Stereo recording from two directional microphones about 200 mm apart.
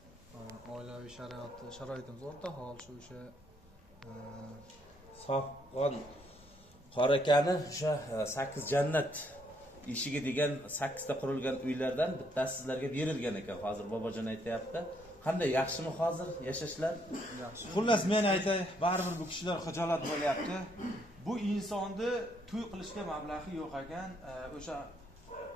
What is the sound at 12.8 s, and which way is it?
A man's voice, 10° left (ahead or behind).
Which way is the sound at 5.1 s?
30° left (ahead or behind).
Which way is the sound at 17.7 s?
25° left (ahead or behind).